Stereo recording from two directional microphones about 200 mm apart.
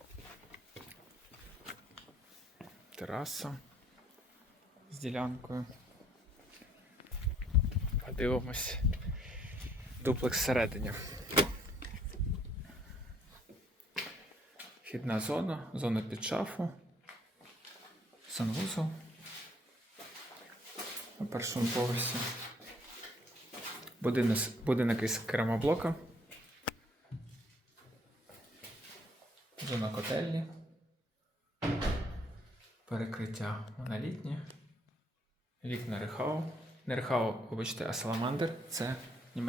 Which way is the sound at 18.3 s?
Centre (ahead or behind).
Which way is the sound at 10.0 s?
10° right (ahead or behind).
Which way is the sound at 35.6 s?
Centre (ahead or behind).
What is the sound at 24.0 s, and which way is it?
Speech, 5° right (ahead or behind).